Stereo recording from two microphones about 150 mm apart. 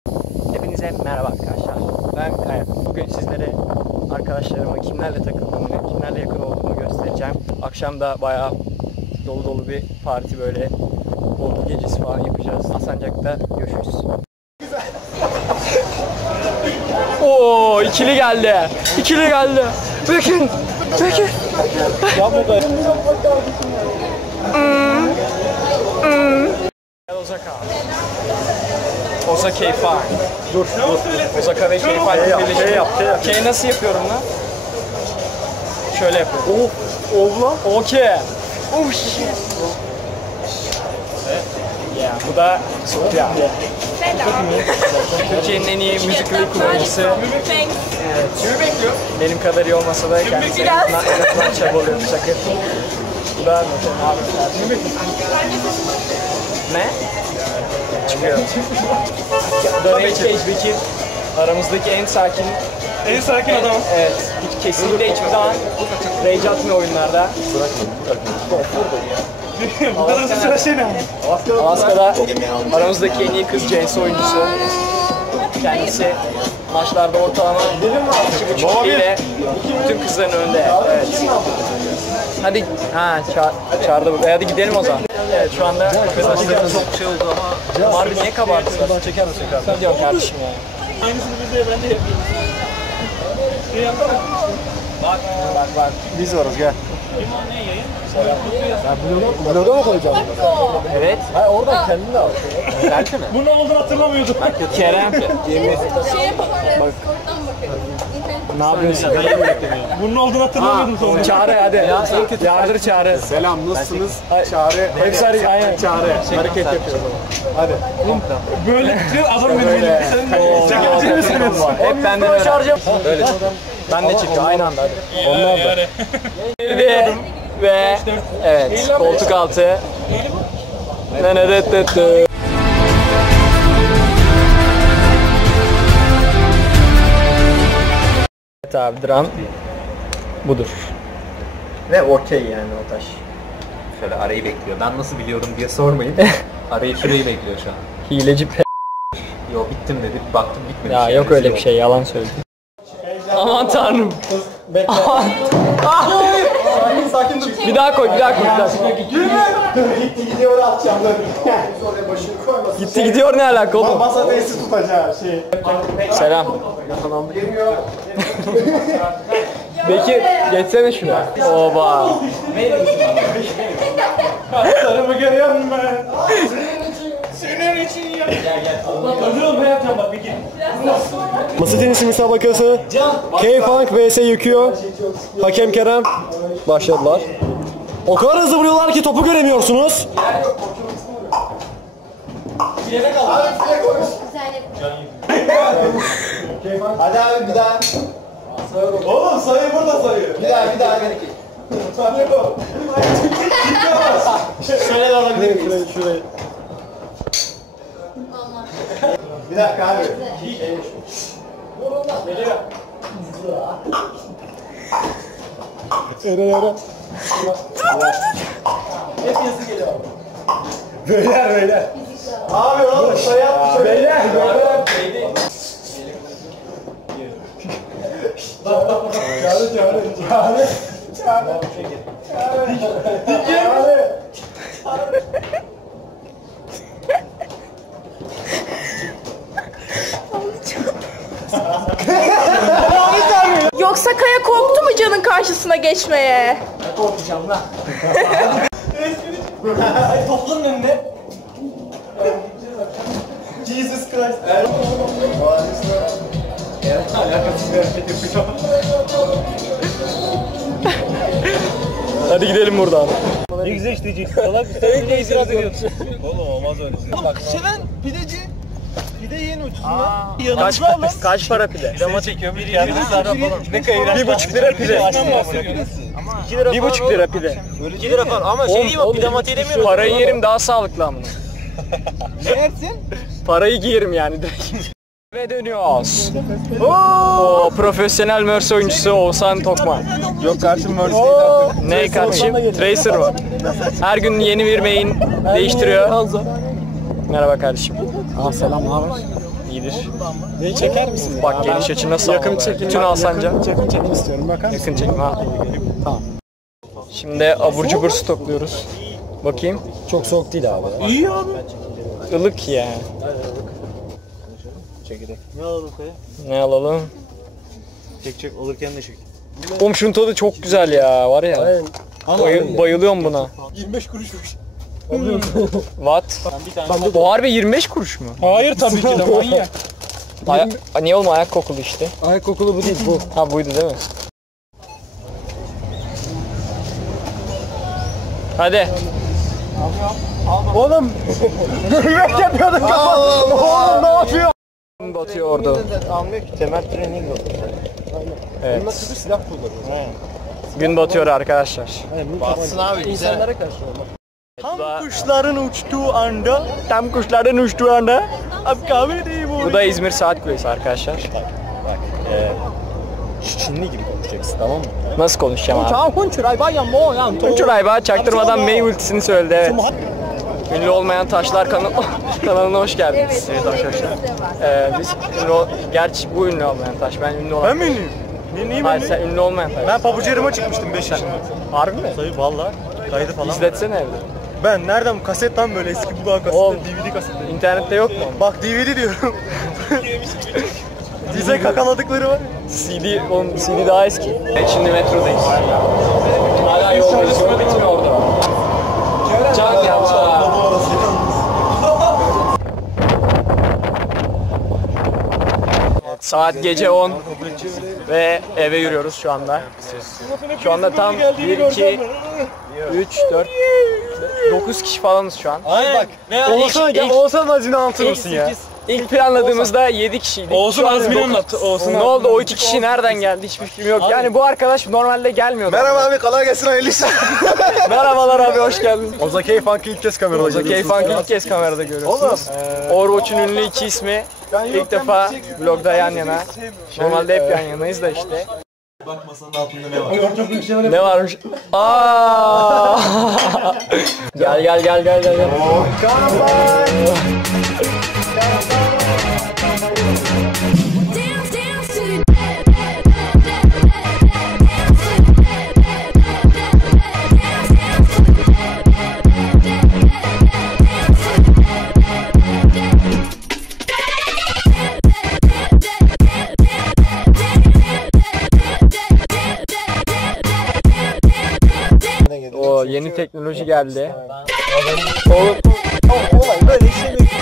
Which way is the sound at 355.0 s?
25° right (ahead or behind).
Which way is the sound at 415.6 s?
35° right (ahead or behind).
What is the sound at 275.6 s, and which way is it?
Speech, 80° right.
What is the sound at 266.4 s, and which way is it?
Speech, 75° right (ahead or behind).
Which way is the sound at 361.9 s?
80° right.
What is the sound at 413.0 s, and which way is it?
Speech, 30° left (ahead or behind).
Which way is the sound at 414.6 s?
10° left (ahead or behind).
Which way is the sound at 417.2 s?
30° right (ahead or behind).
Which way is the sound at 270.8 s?
40° right (ahead or behind).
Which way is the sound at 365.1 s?
20° right (ahead or behind).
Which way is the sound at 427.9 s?
5° left (ahead or behind).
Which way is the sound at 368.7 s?
15° right (ahead or behind).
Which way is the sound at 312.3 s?
Centre (ahead or behind).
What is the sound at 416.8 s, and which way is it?
Speech, 45° right (ahead or behind).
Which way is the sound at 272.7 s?
40° right (ahead or behind).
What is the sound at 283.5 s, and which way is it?
Speech, centre (ahead or behind).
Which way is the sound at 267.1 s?
50° right (ahead or behind).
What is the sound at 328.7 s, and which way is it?
Speech, 25° left (ahead or behind).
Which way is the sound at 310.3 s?
75° right (ahead or behind).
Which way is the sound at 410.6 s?
20° left (ahead or behind).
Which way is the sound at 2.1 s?
Centre (ahead or behind).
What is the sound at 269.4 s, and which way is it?
Speech, 60° right (ahead or behind).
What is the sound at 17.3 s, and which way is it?
Speech, centre (ahead or behind).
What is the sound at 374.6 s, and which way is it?
Speech, 5° left (ahead or behind).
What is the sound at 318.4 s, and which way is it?
Speech, 80° right.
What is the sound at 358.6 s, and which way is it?
Speech, 5° right (ahead or behind).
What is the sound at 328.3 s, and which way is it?
Speech, 35° left (ahead or behind).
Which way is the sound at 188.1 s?
45° right (ahead or behind).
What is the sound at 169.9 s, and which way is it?
Speech, 10° right (ahead or behind).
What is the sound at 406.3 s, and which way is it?
Speech, centre (ahead or behind).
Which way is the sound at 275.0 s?
55° right (ahead or behind).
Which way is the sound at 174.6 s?
15° right (ahead or behind).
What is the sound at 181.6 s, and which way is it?
A man's voice, 65° right (ahead or behind).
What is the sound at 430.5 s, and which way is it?
Speech, 10° left (ahead or behind).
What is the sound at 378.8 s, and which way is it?
Speech, 5° right (ahead or behind).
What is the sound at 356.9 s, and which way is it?
Speech, 5° left (ahead or behind).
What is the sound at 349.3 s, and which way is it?
Speech, 30° right (ahead or behind).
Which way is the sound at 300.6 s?
50° right (ahead or behind).